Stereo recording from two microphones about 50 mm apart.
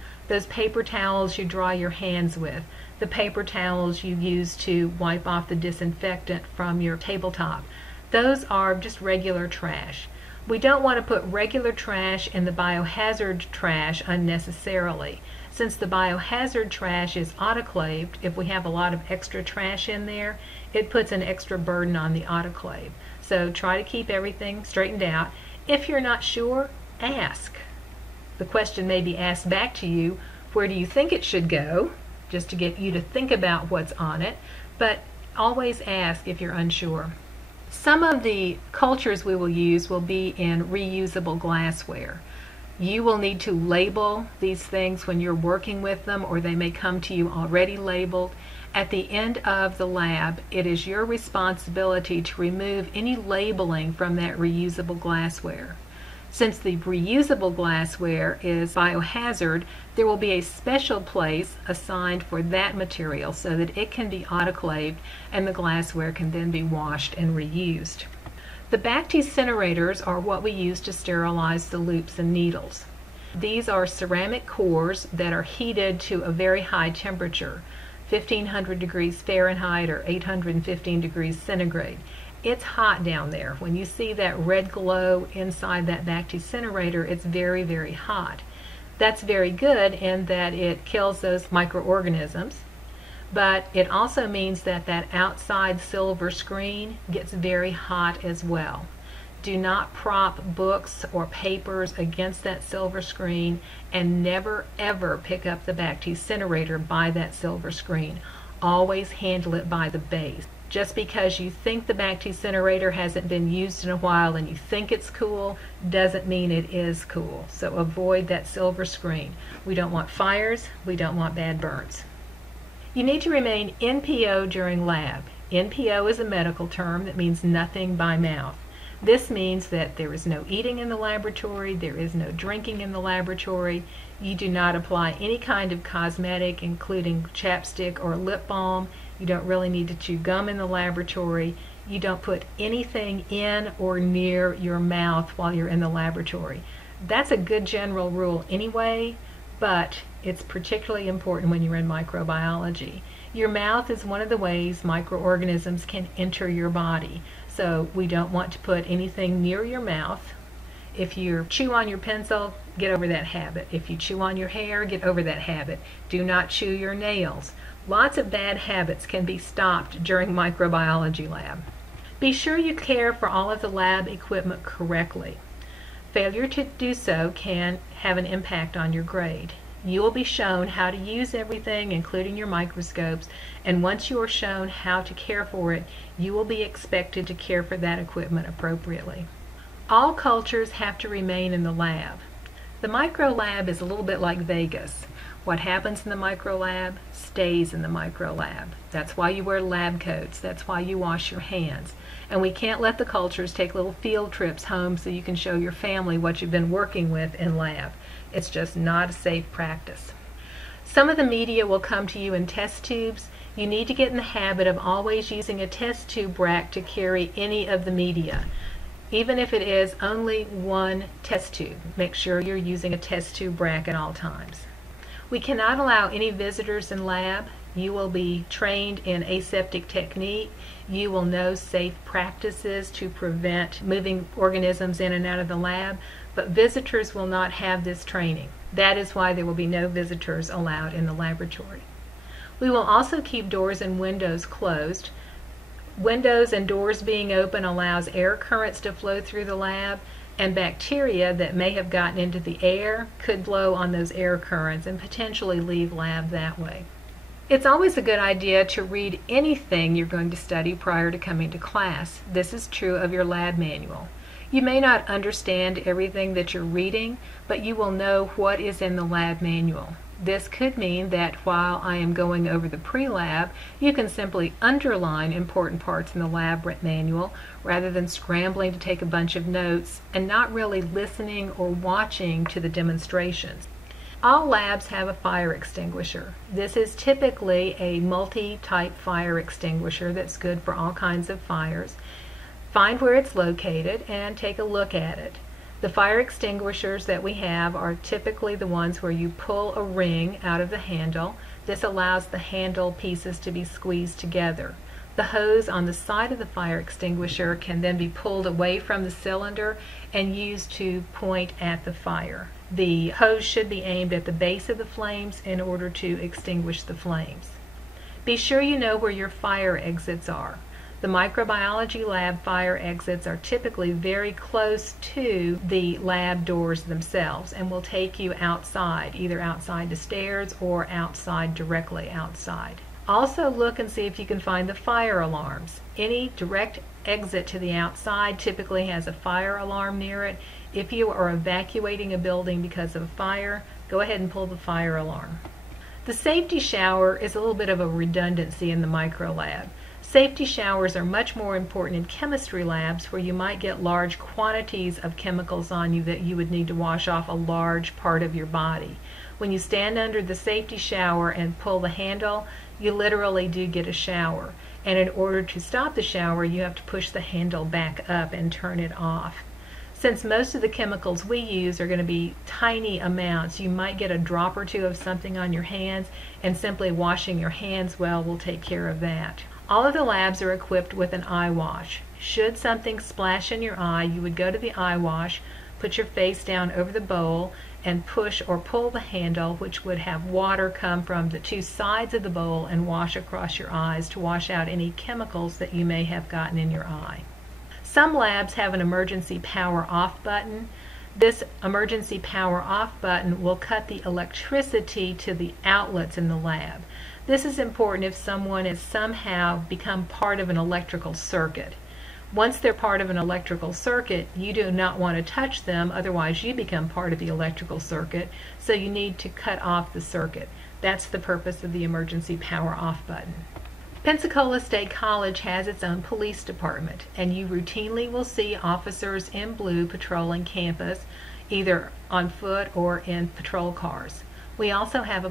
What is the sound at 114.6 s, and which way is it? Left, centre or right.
Speech, centre.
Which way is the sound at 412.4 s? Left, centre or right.
Centre.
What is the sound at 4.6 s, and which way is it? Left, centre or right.
Speech, centre.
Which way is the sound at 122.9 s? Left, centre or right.
Centre.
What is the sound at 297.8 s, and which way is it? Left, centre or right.
A woman's voice, right.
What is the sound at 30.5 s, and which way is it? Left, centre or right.
A woman's voice, right.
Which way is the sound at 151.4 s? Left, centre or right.
Centre.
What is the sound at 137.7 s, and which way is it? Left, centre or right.
Speech, centre.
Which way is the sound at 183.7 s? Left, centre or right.
Centre.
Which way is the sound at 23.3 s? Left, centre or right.
Centre.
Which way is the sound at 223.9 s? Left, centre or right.
Centre.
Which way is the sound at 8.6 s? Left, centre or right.
Centre.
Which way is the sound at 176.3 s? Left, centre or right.
Centre.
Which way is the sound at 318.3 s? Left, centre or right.
Centre.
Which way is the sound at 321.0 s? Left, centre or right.
Centre.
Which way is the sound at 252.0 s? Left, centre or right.
Centre.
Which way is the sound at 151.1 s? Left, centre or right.
Right.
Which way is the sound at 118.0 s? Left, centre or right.
Right.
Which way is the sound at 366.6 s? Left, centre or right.
Centre.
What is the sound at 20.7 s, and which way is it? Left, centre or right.
Speech, right.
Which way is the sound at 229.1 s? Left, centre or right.
Centre.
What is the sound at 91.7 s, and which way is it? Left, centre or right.
Speech, centre.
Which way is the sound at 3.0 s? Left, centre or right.
Right.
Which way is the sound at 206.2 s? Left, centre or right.
Centre.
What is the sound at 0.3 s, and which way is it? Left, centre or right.
Speech, centre.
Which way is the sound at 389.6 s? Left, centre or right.
Centre.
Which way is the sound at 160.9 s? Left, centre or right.
Centre.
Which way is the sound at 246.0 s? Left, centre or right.
Right.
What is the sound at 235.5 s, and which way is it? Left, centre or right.
Speech, centre.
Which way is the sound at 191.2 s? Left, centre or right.
Centre.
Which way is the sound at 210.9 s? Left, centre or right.
Centre.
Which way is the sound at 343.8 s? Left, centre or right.
Centre.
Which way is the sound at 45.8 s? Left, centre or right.
Centre.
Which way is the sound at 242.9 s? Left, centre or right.
Centre.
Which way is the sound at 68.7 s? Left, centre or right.
Centre.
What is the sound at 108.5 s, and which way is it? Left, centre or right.
Speech, right.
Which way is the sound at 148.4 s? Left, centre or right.
Centre.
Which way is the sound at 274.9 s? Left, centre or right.
Centre.